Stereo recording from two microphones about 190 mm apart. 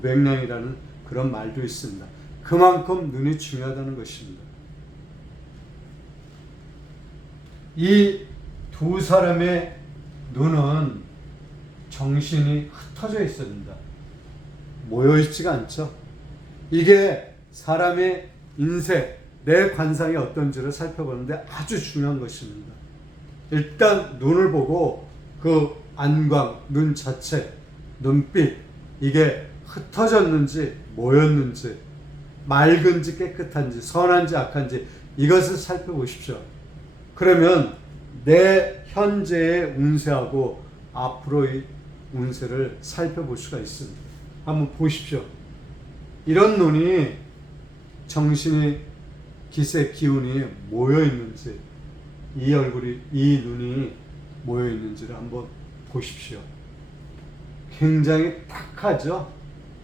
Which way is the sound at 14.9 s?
20° left (ahead or behind).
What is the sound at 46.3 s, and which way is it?
Speech, centre (ahead or behind).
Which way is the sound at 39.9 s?
10° left (ahead or behind).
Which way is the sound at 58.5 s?
5° left (ahead or behind).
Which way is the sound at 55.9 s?
5° left (ahead or behind).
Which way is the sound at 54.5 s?
20° left (ahead or behind).